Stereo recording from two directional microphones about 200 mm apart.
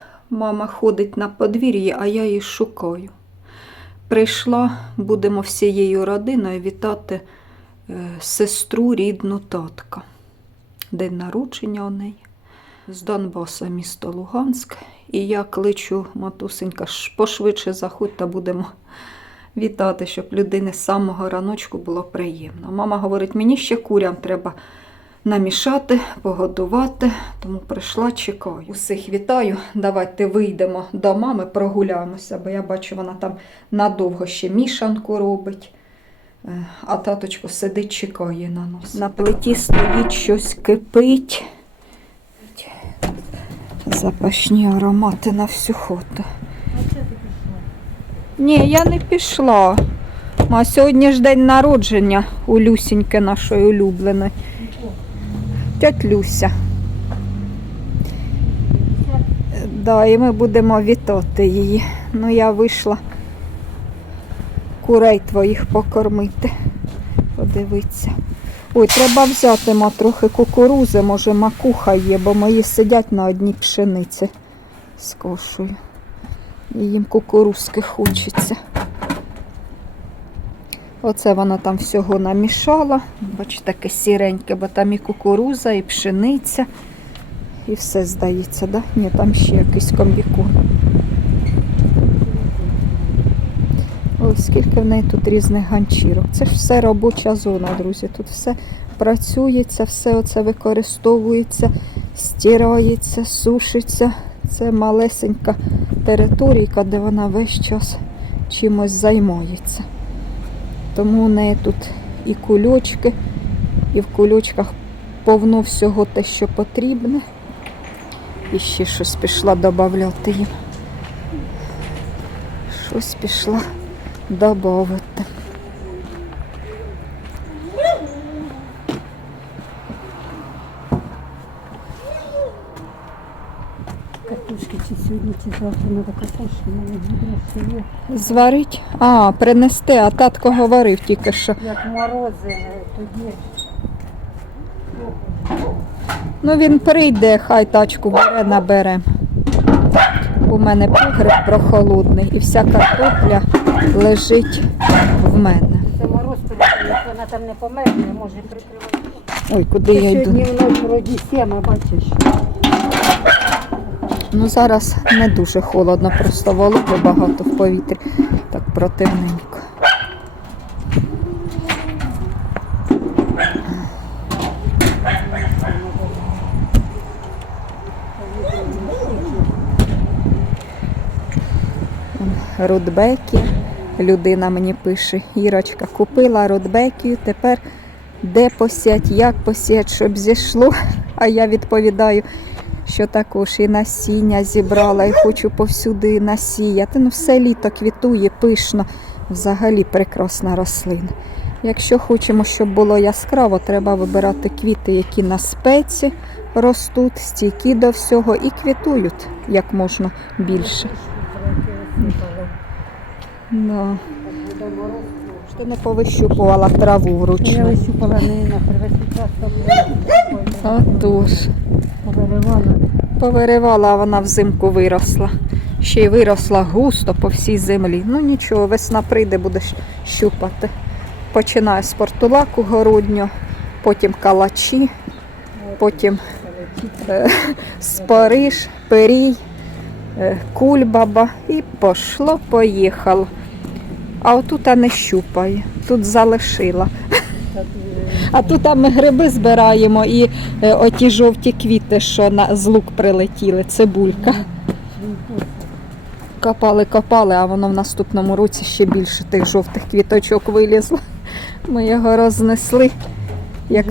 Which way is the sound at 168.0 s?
15° left (ahead or behind).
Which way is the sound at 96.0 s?
20° left (ahead or behind).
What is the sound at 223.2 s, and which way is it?
Speech, 20° left (ahead or behind).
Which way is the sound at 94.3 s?
20° left (ahead or behind).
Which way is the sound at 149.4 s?
Centre (ahead or behind).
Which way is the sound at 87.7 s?
15° left (ahead or behind).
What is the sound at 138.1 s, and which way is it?
A woman's voice, 25° left (ahead or behind).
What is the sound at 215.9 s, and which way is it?
Speech, 20° left (ahead or behind).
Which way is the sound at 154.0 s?
20° left (ahead or behind).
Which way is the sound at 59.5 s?
15° left (ahead or behind).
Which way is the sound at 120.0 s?
20° left (ahead or behind).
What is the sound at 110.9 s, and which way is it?
A woman's voice, 20° left (ahead or behind).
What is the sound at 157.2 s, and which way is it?
Speech, 10° right (ahead or behind).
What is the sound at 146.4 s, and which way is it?
Speech, 20° left (ahead or behind).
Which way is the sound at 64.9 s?
15° left (ahead or behind).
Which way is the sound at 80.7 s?
20° left (ahead or behind).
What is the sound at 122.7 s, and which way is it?
A woman's voice, 15° left (ahead or behind).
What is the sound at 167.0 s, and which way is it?
Speech, 15° left (ahead or behind).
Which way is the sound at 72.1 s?
15° left (ahead or behind).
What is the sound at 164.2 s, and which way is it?
Speech, 20° left (ahead or behind).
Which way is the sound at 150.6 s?
20° left (ahead or behind).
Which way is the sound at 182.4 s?
15° left (ahead or behind).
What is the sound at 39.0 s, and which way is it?
Speech, 10° left (ahead or behind).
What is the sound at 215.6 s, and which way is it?
Speech, 20° left (ahead or behind).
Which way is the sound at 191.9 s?
15° left (ahead or behind).